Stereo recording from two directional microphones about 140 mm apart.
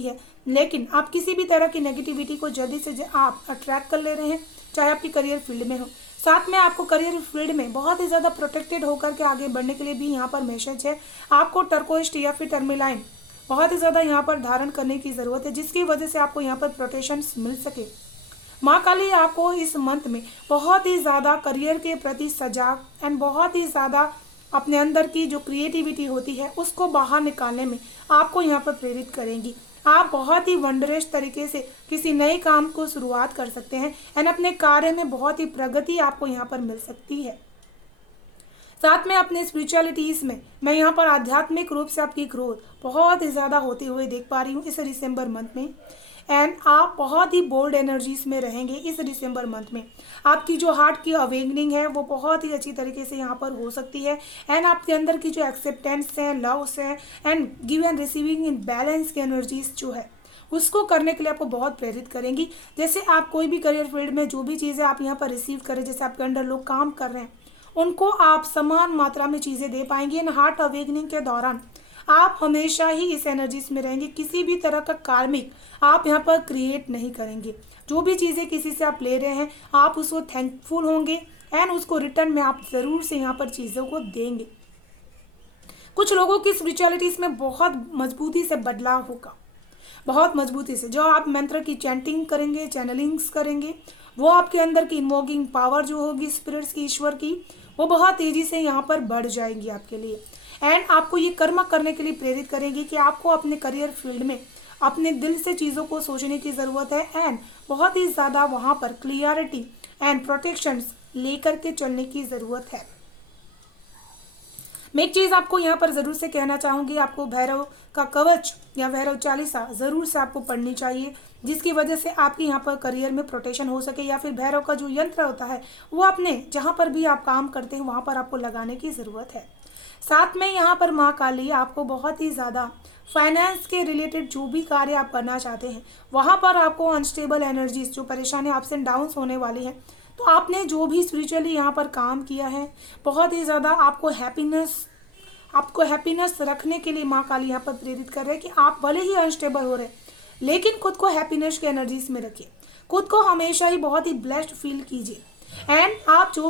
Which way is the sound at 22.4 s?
40° left (ahead or behind).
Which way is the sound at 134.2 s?
35° left (ahead or behind).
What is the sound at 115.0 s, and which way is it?
A woman's voice, 40° left (ahead or behind).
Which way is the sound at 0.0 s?
40° left (ahead or behind).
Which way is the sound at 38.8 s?
40° left (ahead or behind).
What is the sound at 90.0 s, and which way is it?
A woman's voice, 40° left (ahead or behind).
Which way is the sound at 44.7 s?
40° left (ahead or behind).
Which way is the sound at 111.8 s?
40° left (ahead or behind).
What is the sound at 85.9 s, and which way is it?
A woman's voice, 40° left (ahead or behind).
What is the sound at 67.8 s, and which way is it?
A woman's voice, 45° left (ahead or behind).